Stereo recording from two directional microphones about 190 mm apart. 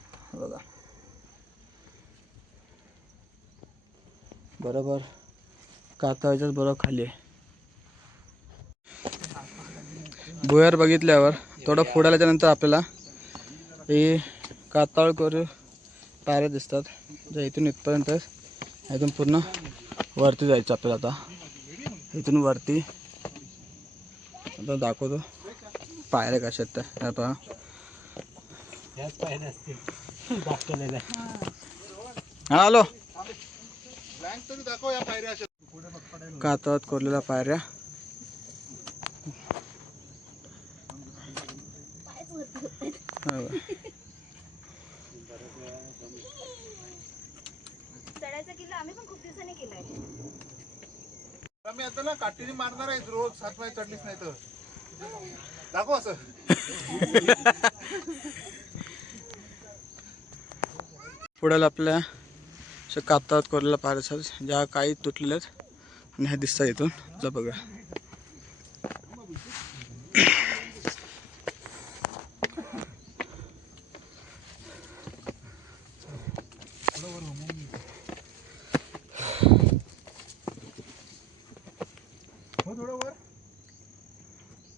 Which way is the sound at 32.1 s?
Centre (ahead or behind).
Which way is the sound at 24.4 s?
5° right (ahead or behind).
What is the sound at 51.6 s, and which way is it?
Speech, 25° right (ahead or behind).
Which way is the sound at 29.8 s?
5° right (ahead or behind).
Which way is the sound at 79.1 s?
35° right (ahead or behind).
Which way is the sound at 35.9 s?
5° right (ahead or behind).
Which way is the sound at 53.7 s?
10° right (ahead or behind).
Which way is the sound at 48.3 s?
5° left (ahead or behind).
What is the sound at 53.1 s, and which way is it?
Speech, 25° right (ahead or behind).